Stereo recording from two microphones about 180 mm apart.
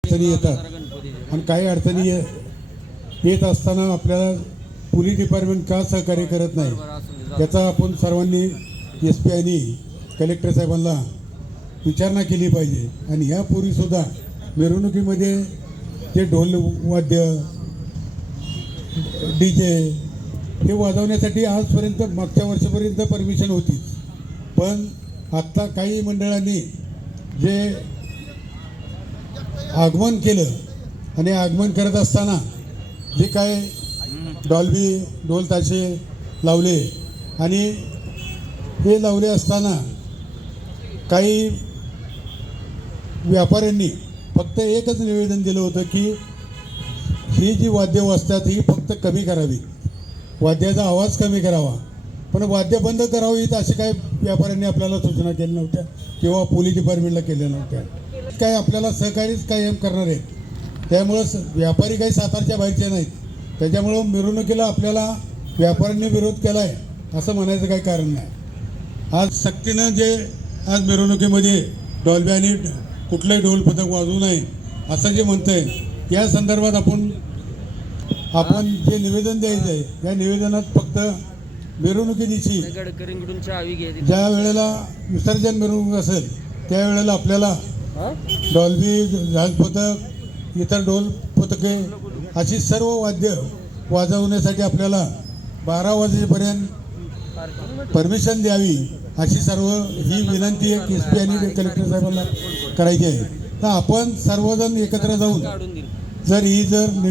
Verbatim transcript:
अडचणी येतात आणि काही अडचणी येत असताना आपल्याला पोलीस डिपार्टमेंट का सहकार्य करत नाही त्याचा आपण सर्वांनी एस पी आणि कलेक्टर साहेबांना विचारणा केली पाहिजे। आणि यापूर्वीसुद्धा मिरवणुकीमध्ये ते ढोल वाद्य डी जे हे वाजवण्यासाठी आजपर्यंत मागच्या वर्षापर्यंत परमिशन होती, पण आत्ता काही मंडळांनी जे आगमन केलं आणि आगमन करत असताना जे काय डॉल्बी ढोल ताशे लावले आणि हे लावले असताना काही व्यापाऱ्यांनी फक्त एकच निवेदन दिलं होतं की ही जी वाद्य वाजतात ही फक्त कमी करावी, वाद्याचा आवाज कमी करावा, पण वाद्य बंद करावीत असे काही व्यापाऱ्यांनी आपल्याला सूचना केल्या नव्हत्या किंवा पोलीस डिपार्टमेंटला केल्या नव्हत्या। काय आपल्याला सहकार्यच कायम करणार आहेत, त्यामुळं व्यापारी काही सातारच्या बाहेरचे नाहीत, त्याच्यामुळं मिरवणुकीला आपल्याला व्यापाऱ्यांनी विरोध केला आहे असं म्हणायचं काही कारण नाही। आज सक्तीनं जे आज मिरवणुकीमध्ये डॉल्बी आणि कुठलंही ढोल पथक वाजवू नये असं जे म्हणतं आहे या संदर्भात आपण आपण जे निवेदन द्यायचं आहे या निवेदनात फक्त मिरवणुकी दिवशी ज्या वेळेला विसर्जन मिरवणूक असेल त्यावेळेला आपल्याला डॉल्बी झाज पथक इतर ढोल पथके अशी सर्व वाद्य वाजवण्यासाठी आपल्याला बारा वाजेपर्यंत परमिशन द्यावी अशी सर्व ही विनंती एक एस पी आणि कलेक्टर साहेबांना करायची आहे। तर आपण सर्वजण एकत्र जाऊन जर ही जर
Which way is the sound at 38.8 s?
20° right (ahead or behind).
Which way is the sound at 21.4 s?
10° right (ahead or behind).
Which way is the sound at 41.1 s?
20° right (ahead or behind).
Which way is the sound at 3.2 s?
25° right (ahead or behind).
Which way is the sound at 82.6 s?
15° left (ahead or behind).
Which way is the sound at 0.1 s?
25° right (ahead or behind).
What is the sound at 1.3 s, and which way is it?
A man's voice, 20° right (ahead or behind).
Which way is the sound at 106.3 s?
20° right (ahead or behind).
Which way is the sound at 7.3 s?
20° right (ahead or behind).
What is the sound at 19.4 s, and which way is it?
A man's voice, 20° right (ahead or behind).